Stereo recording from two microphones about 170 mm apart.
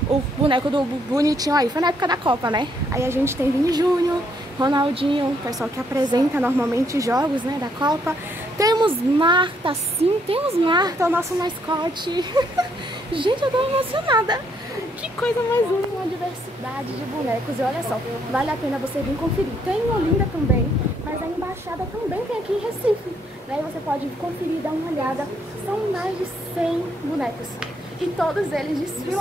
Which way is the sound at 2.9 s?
15° right (ahead or behind).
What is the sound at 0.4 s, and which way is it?
Speech, 30° right (ahead or behind).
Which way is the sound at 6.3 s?
15° right (ahead or behind).